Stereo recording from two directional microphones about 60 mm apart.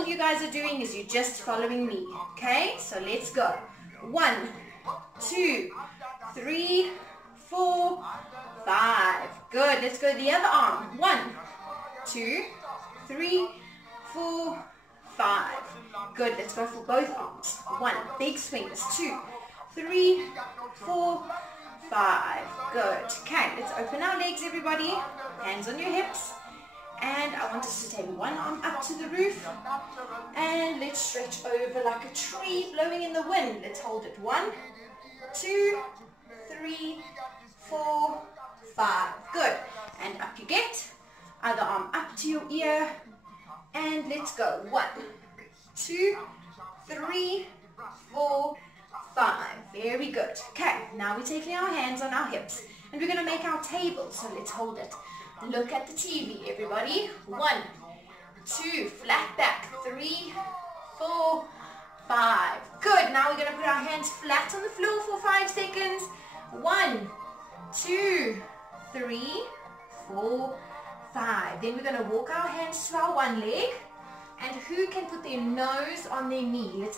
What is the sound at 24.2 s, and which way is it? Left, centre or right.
Speech, centre.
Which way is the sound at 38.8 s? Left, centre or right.
Centre.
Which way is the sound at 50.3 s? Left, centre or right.
Centre.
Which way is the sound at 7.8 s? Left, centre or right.
Centre.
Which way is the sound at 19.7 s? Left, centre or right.
Centre.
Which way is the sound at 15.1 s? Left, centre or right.
Centre.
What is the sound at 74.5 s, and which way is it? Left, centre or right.
A woman's voice, centre.